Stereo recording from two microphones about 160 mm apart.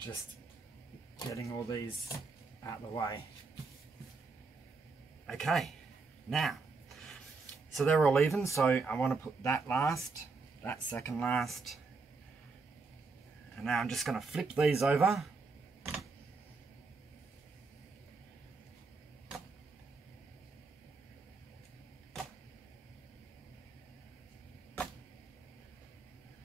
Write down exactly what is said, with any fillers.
just getting all these out of the way. Okay, now, so they're all even, so I want to put that last, that second last, and now I'm just going to flip these over.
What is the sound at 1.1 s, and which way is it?
Speech, 20° left (ahead or behind).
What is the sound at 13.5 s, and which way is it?
Speech, centre (ahead or behind).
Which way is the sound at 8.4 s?
20° left (ahead or behind).